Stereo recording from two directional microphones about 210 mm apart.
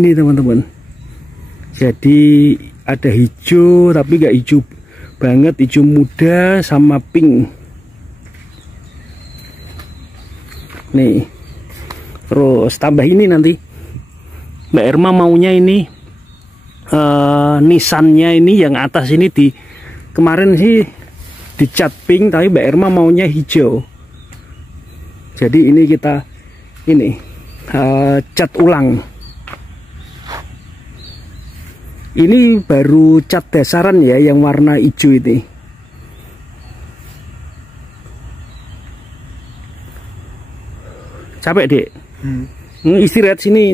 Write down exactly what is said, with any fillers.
Ini teman-teman, jadi ada hijau tapi nggak hijau banget, hijau muda sama pink nih. Terus tambah ini nanti Mbak Irma maunya ini uh, nisannya ini yang atas ini di kemarin sih dicat pink, tapi Mbak Irma maunya hijau. Jadi ini kita ini uh, cat ulang. Ini baru cat dasaran ya, yang warna hijau ini. Capek dek? Hmm. Istirahat sini.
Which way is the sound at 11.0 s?
10° left (ahead or behind).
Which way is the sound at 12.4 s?
10° left (ahead or behind).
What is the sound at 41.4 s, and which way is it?
Speech, 15° left (ahead or behind).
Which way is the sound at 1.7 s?
10° left (ahead or behind).